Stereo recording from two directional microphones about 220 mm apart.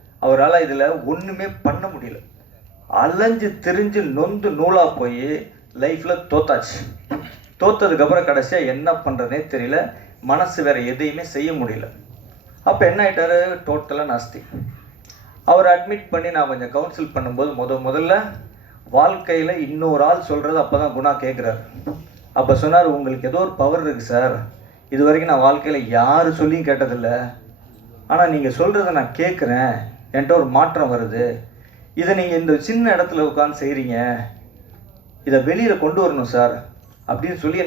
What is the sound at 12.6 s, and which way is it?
A man's voice, 55° left (ahead or behind).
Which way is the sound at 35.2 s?
55° left (ahead or behind).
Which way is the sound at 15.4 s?
55° left (ahead or behind).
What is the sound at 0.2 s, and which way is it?
A man's voice, 55° left (ahead or behind).